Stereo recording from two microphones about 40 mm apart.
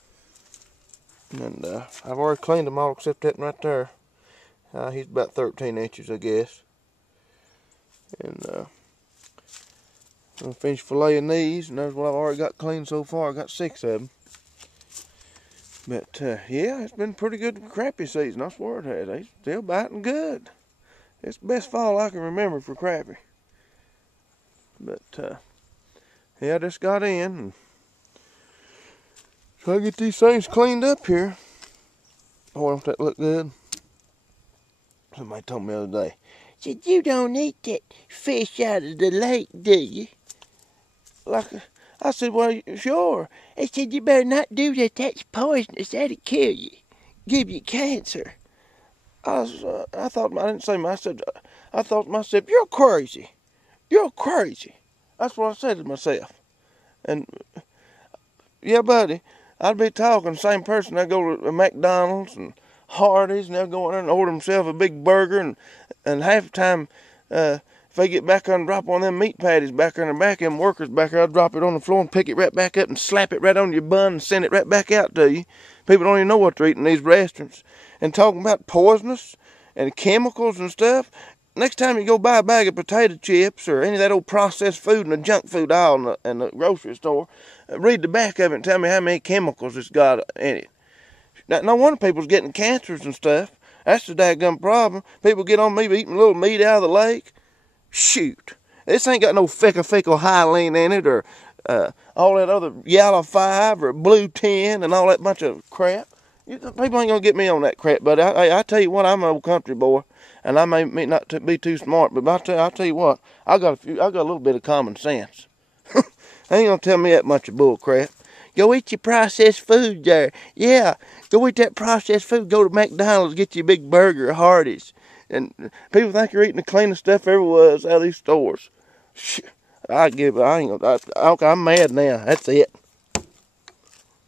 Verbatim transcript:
And uh, I've already cleaned them all except that one right there. Uh, he's about thirteen inches, I guess. And uh, I'm going to finish filleting these, and that's what I've already got cleaned so far. I got six of them. But uh, yeah, it's been pretty good crappie season, I swear it has. They're still biting good. It's the best fall I can remember for crappie. But uh, yeah, I just got in and try to get these things cleaned up here. Oh, don't that look good? Somebody told me the other day, said, you don't eat that fish out of the lake, do you? Like, I said, well, sure. They said, you better not do that. That's poisonous. That'll kill you. Give you cancer. I was, uh, I thought, I didn't say myself, I thought to myself, you're crazy. You're crazy. That's what I said to myself. And, yeah, buddy, I'd be talking the same person. I'd go to McDonald's and Hardee's, and they'll go in there and order themselves a big burger, and, and half the time, uh, if they get back there and drop one of them meat patties back there in the back, them workers back there, I'll drop it on the floor and pick it right back up and slap it right on your bun and send it right back out to you. People don't even know what they're eating in these restaurants. And talking about poisonous and chemicals and stuff, next time you go buy a bag of potato chips or any of that old processed food in the junk food aisle in the, in the grocery store, uh, read the back of it and tell me how many chemicals it's got in it. Now, no wonder people's getting cancers and stuff. That's the daggum problem. People get on me eating a little meat out of the lake. Shoot. This ain't got no fecal-fecal-hyalene in it or uh, all that other yellow five or blue ten and all that bunch of crap. People ain't going to get me on that crap, but I, I, I tell you what, I'm an old country boy, and I may, may not be too smart, but I tell, I tell you what, I got a few, I got a little bit of common sense. They ain't going to tell me that much of bull crap. Go eat your processed food there. Yeah, go eat that processed food. Go to McDonald's, get you a big burger, Hardee's. And people think you're eating the cleanest stuff ever was out of these stores. I give, I ain't gonna, I, I'm mad now. That's it.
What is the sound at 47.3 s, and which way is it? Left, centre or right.
Speech, left.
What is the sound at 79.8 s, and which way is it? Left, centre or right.
Speech, centre.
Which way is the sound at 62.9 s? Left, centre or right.
Left.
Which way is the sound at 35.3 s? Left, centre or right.
Centre.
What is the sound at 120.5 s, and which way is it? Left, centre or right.
Speech, centre.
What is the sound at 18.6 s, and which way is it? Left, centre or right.
Speech, centre.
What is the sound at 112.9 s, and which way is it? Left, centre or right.
Speech, left.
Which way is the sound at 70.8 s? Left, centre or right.
Left.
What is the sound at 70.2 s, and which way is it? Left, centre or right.
Speech, centre.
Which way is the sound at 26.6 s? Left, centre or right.
Centre.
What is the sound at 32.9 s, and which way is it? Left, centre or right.
Speech, centre.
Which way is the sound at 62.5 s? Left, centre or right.
Centre.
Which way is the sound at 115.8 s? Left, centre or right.
Centre.